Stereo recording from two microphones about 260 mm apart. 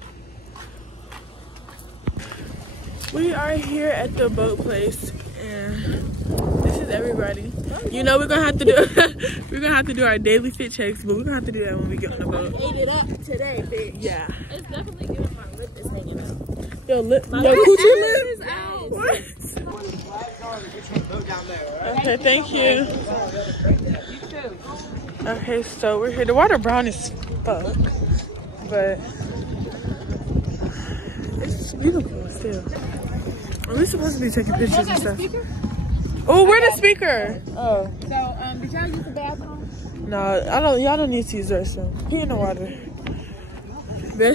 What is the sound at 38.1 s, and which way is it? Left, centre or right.
Speech, left.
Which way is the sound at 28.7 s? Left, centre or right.
Centre.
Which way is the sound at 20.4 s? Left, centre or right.
Centre.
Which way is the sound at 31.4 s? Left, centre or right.
Centre.